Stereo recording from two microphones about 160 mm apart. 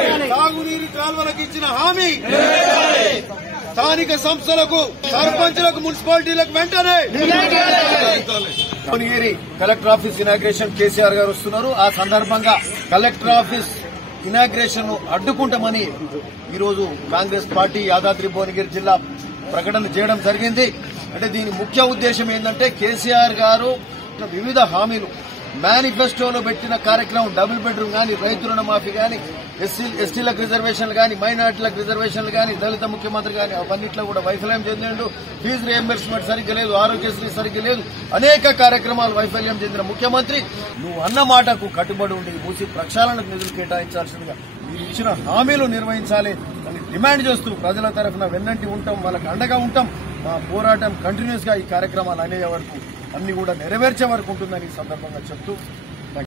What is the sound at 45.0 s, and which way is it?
A man's voice, 20° right (ahead or behind).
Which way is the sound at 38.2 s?
40° right (ahead or behind).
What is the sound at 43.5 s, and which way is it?
A man's voice, 20° right (ahead or behind).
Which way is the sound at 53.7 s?
20° right (ahead or behind).